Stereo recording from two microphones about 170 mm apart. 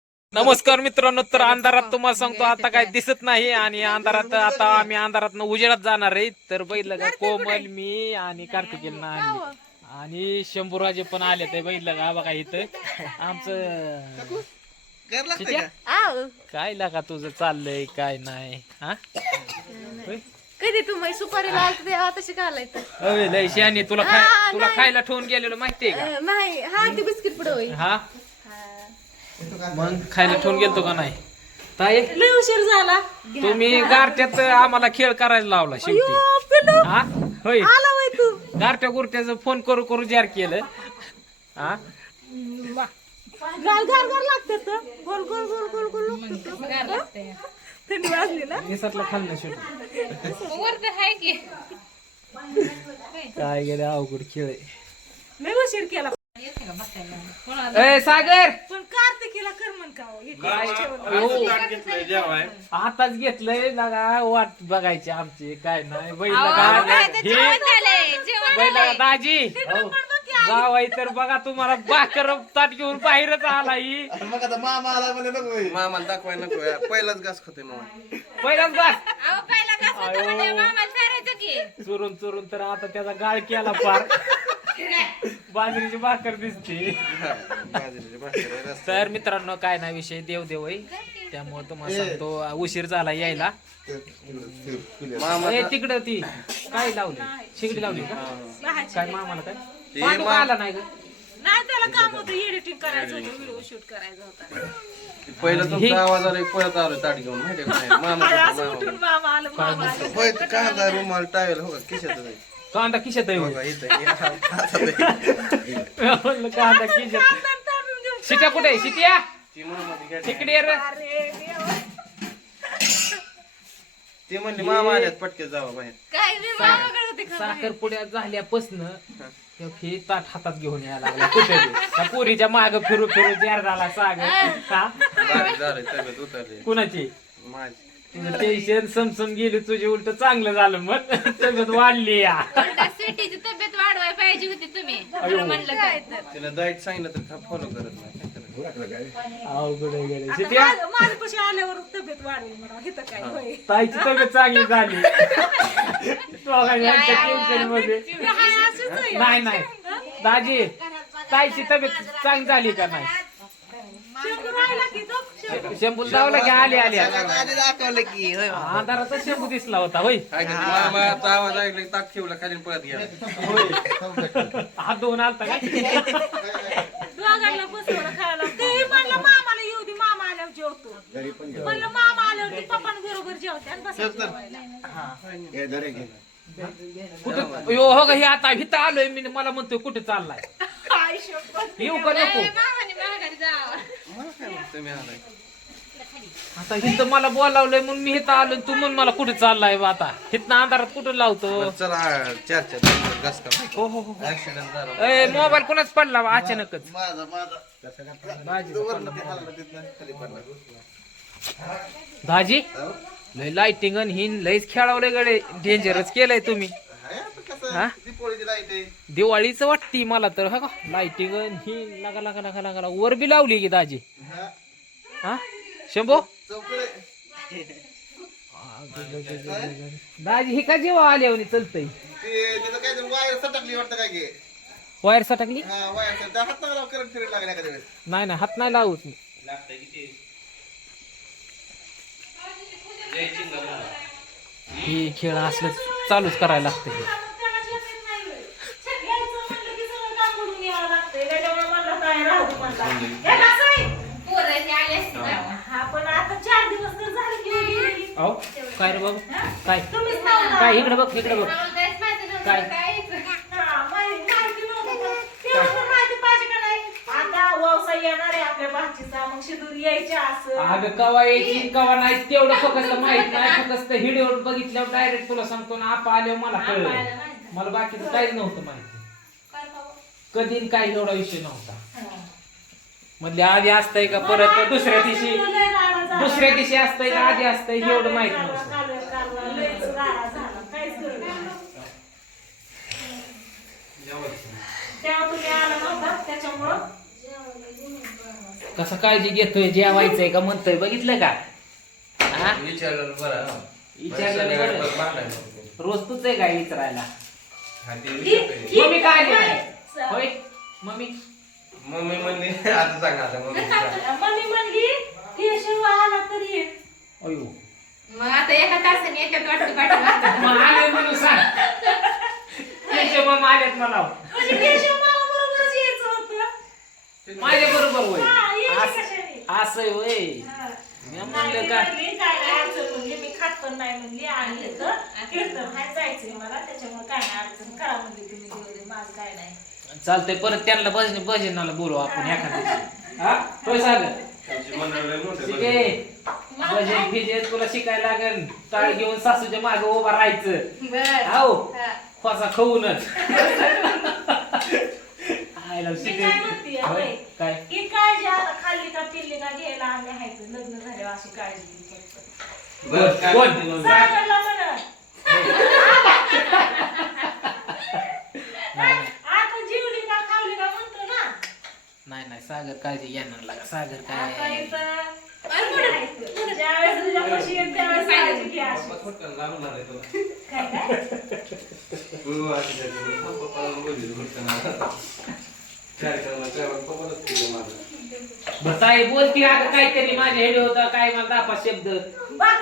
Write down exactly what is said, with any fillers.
नमस्कार मित्रांनो, तर अंधारात तुम्हाला सांगतो आता काय दिसत नाही आणि अंधारात आता आम्ही अंधारात उजेडात जाणार आहे. तर बघितलं का, कोमल, मी आणि कार्तिकेय आणि शंभूराजे पण आले. ते बघितलं का बघा इथं आमचं काय लागा तुझं चाललंय काय नाही. हा कधी तुम्ही सुपारी लावते तशी घालायचं लय शहाणी. तुला खाय तुला खायला ठेवून गेलेलो माहितीये का? नाही. हा ती बिस्किट पुढे हा मग खायला ठेवून गेलतो का नाही? ताई लय उशीर झाला. तुम्ही गारट्यात आम्हाला खेळ करायला लावला शेवटी. हा होय, गारट्या गुरट्याचं फोन करू करू जार केलं. हा निसटला खाल्लं शेवटी. काय गेलं अवघड खेळ लय उशीर केला. सागर पण कार्तिकीला कर म्हण का आताच घेतलंय लगा वाट बघायची आमची काय नाही. बैला दाजी जावाई तर बघा तुम्हाला भाकर ताट घेऊन बाहेरच आला. ही मामा आला म्हणजे मामा दाखवाय नको. पहिलाच घास खाते मामा, पहिलाच घास चुरून चुरून तर आता त्याचा गाळ केला पार. बाजरीची भाकर दिसते. तर मित्रांनो काय नाही विषय, देव देव आहे त्यामुळे तुम्हाला सांगतो उशीर झाला यायला. तिकडं ती काय लावली, शेगडी लावली का काय? मामाला काय आला नाही का? नाही, त्याला काम होतं, एडिटिंग करायचं होतं, व्हिडिओ शूट करायचा होता. पहिलं तुमचा आवाज आला परत आलो ताट घेऊन माहिती का? रुमाल टावेल हो किशात कांदा किशात आहे कांदा किशात. शिट्या कुठे आहे? शिट्या तिकडे ते म्हणले मामा आल्यात पटके जावा बाहेर. साखरपुड्या झाल्यापासन हे ताट हातात घेऊन यायला लागला. कुठे पोरीच्या माग फिरू फिरू जार झाला सागर. कुणाची? माझी. तुझं टेन्शन समसम गेली तुझी, उलट चांगलं झालं. मग तब्येत वाढली. या सिटीची तब्येत वाढवाय पाहिजे होती तुम्ही. म्हणलं काय तिला डाएट सांगितलं तर फॉलो करत नाही. माझ्यापाशी आल्यावर तब्येत वाढली म्हणा. इथं काय ताईची तब्येत चांगली झाली. नाही नाही दाजी, ताईची तब्येत चांगली झाली का नाही? शंभू लावला की आले आले दाखवलं की अंधारात शंभू दिसला होता. होय आवाज ऐकला ताक ठेवला खाली पळत गेला. हात धुवून आलता का? दोघांना बसवलं खायला. ते म्हणलं मामाला येऊ दे, मामा आल्यावर जेवतो. म्हणलं मामा आल्यावर पप्पान बरोबर जेवते आणि बसायचं. कुठं हो का हे आता इथं आलोय मी, मला म्हणतोय कुठे चाललाय? येऊ का नको? आता हिथं मला बोलावलंय म्हणून मी इथं आलोय. तू म्हण मला कुठे चाललाय? आता हिथं अंधारात कुठे लावतो? चला हो हो हो. मोबाईल कोणाच पडला अचानकच? दाजी लय लाइटिंग आणि हिन लयच खेळवलंय गडे, डेंजरच केलंय तुम्ही. दिवाळीच वाटती मला तर. हा का लाइटिंग ही लागा लागा लागा लागा वर बी लावली की दाजी. हा शंभो दाजी हे का जेव्हा आल्यावर चलतय वायर सटकली. नाही नाही हात नाही लावत मी. ही खेळ असलं चालूच करायला लागते. काय रे बाबू काय काय इकडे बघ इकडे बघ काय अगं कवा यायची कवा नाही तेवढं फक्त माहित नाही. फक्त व्हिडिओ बघितल्यावर डायरेक्ट तुला सांगतो ना आपा आल्यावर मला कळलं. मला बाकीचं काहीच नव्हतं माहिती. कधी काही एवढा विषय नव्हता. म्हणजे आधी असतंय का परत दुसऱ्या दिवशी दुसऱ्या दिवशी असतंय का आधी असतंय एवढं माहित नव्हतं. कसं काळजी घेतोय जेवायचंय का म्हणतोय बघितलं का. विचारलं बरं विचारलं रोज तूच आहे काय विचारायला. मम्मी काय होय मम्मी मम्मी म्हणली आता सांगा आता मम्मी म्हणली हे शेवा आला तरी अयो मग आता एका तासाने एका वाटत वाटत मग आले म्हणून सांग. केशव मामा आलेत मला म्हणजे केशव मामा बरोबरच यायचं होतं माझ्या बरोबर. होय असं होय मी म्हणलं का काय अडचण म्हणजे मी खात पण नाही म्हणली आणि कीर्तन हाय जायचंय मला त्याच्यामुळे काय नाही अडचण करा म्हणली तुम्ही दिवस माझं काय नाही. चालतंय परत त्यांना भजन भजनाला बोलू आपण एखाद्या दिवशी. हा होय सागर भजन फिजन तुला शिकायला लागेल. टाळ घेऊन सासूच्या मागे उभा राहायचं हो खोसा खाऊनच. काय की काळजी आता खाल्ली का पिल्ली का घ्यायला आम्ही आहेत लग्न झाले अशी काळजी. सागरला म्हणत आता जीवली का खावली का म्हणतो ना. नाही नाही सागर काळजी येणार लागा. सागर काय ज्यावेळेस तुझ्यापाशी येईल त्यावेळेस काळजी घ्या. काय काय बोलती अगं काहीतरी माझ्या हेड होता काय मला दापा शब्द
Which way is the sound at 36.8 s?
5° left (ahead or behind).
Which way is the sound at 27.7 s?
Centre (ahead or behind).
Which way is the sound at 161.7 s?
15° left (ahead or behind).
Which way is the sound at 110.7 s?
20° right (ahead or behind).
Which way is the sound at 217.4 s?
10° right (ahead or behind).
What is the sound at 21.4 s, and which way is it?
Speech, 10° left (ahead or behind).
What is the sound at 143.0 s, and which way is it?
A woman's voice, 35° right (ahead or behind).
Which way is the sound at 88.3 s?
5° left (ahead or behind).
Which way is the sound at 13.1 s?
50° left (ahead or behind).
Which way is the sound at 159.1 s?
15° left (ahead or behind).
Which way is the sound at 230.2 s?
30° left (ahead or behind).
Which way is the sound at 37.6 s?
15° right (ahead or behind).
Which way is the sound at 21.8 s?
10° right (ahead or behind).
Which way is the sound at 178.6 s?
20° right (ahead or behind).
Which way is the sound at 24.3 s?
10° right (ahead or behind).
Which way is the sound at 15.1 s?
90° right.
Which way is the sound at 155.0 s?
5° right (ahead or behind).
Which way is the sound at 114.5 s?
20° right (ahead or behind).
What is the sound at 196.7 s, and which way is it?
Speech, centre (ahead or behind).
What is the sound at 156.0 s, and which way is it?
Chuckle, 20° left (ahead or behind).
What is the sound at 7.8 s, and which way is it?
Speech, 15° left (ahead or behind).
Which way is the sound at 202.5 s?
20° right (ahead or behind).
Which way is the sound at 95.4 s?
10° right (ahead or behind).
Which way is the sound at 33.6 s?
5° left (ahead or behind).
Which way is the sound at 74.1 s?
20° right (ahead or behind).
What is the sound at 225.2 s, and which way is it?
Speech, 10° left (ahead or behind).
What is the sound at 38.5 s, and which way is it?
A man's voice, centre (ahead or behind).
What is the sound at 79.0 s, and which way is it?
A woman's voice, 80° right.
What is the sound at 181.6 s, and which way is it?
A woman's voice, centre (ahead or behind).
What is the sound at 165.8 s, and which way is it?
Speech, 15° left (ahead or behind).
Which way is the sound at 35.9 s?
20° right (ahead or behind).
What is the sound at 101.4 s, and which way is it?
A woman's voice, 45° right (ahead or behind).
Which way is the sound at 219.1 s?
5° left (ahead or behind).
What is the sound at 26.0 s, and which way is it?
A child's voice, 15° right (ahead or behind).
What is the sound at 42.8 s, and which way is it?
Speech, 65° right (ahead or behind).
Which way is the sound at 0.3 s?
Centre (ahead or behind).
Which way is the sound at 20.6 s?
10° right (ahead or behind).